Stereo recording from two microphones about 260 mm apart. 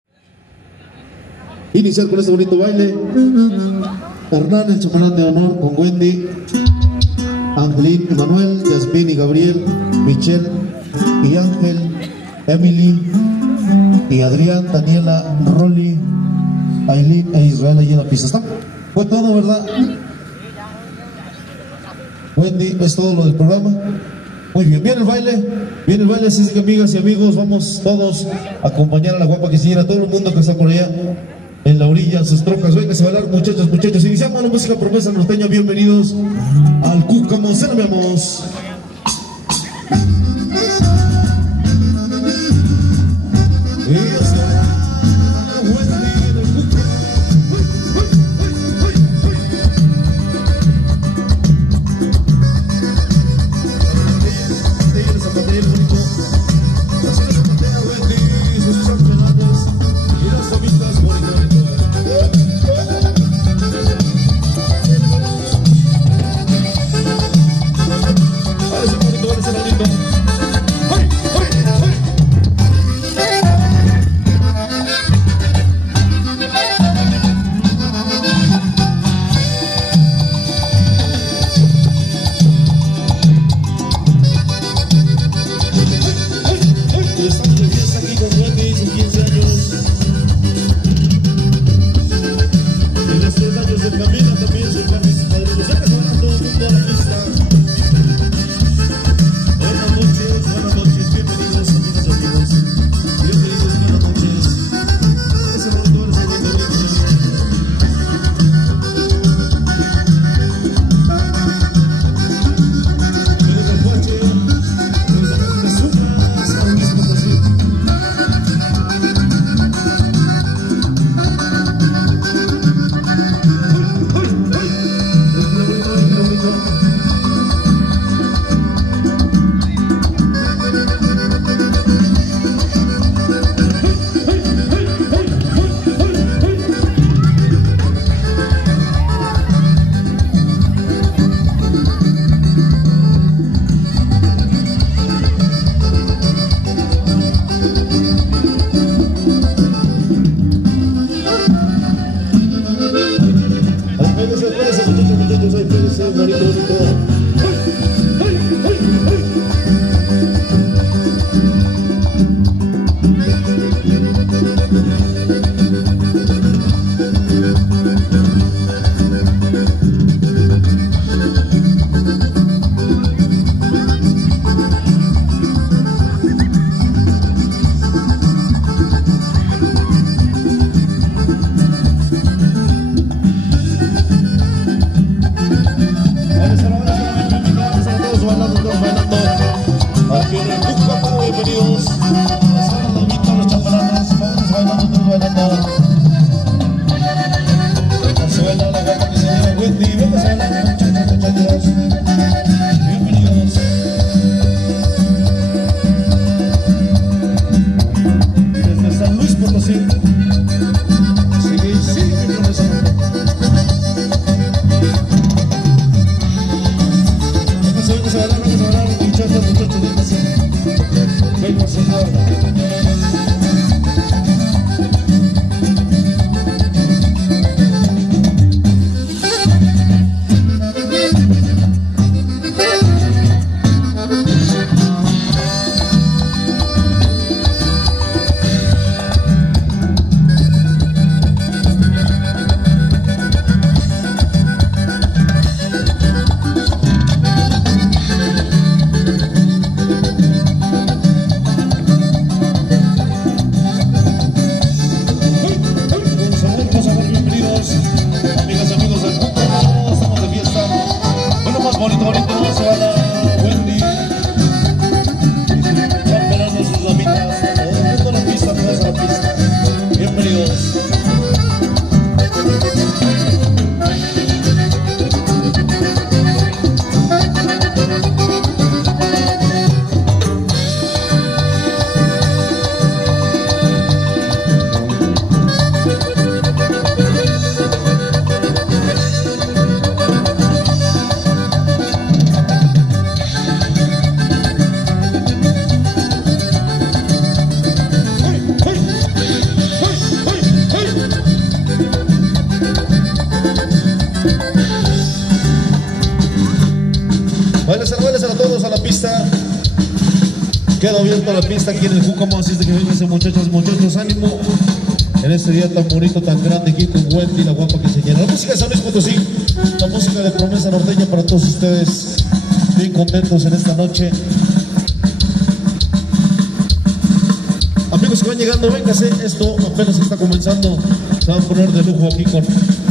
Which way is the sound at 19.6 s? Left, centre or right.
Centre.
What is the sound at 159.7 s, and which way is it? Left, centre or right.
Music, centre.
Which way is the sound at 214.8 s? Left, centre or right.
Centre.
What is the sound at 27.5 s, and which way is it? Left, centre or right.
Music, right.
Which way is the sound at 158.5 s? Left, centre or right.
Right.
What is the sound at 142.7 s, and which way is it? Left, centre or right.
Music, right.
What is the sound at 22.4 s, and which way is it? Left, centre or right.
A man's voice, centre.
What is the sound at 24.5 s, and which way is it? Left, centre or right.
A man's voice, centre.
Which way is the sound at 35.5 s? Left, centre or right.
Centre.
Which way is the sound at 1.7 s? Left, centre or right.
Centre.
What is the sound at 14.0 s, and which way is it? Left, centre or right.
A man's voice, centre.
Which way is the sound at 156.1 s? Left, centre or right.
Centre.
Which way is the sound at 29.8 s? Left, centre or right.
Right.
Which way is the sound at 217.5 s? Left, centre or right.
Centre.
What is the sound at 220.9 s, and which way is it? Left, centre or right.
Music, centre.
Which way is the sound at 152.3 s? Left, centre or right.
Centre.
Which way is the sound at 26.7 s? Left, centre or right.
Right.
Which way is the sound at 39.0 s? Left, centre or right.
Centre.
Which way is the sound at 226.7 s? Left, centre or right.
Right.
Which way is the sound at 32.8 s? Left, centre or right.
Centre.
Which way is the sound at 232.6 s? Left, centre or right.
Centre.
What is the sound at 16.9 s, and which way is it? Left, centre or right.
A man's voice, centre.